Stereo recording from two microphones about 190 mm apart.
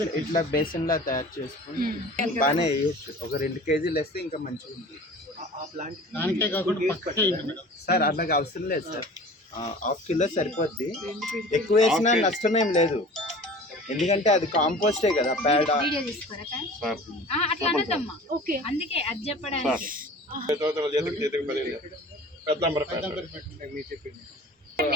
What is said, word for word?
ఇట్లా బేసిన్ లా తయారు చేసుకుని బాగానే వేయచ్చు. ఒక రెండు కేజీలు వేస్తే ఇంకా మంచిగా ఉంది. సార్ అలాగే అవసరం లేదు సార్, హాఫ్ కిలో సరిపోద్ది. ఎక్కువ వేసినా నష్టమేం లేదు, ఎందుకంటే అది కాంపోస్టే కదా పేడ.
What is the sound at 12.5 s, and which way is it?
Speech, 40° left (ahead or behind).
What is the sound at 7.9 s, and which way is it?
Speech, 55° left (ahead or behind).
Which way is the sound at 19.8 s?
45° right (ahead or behind).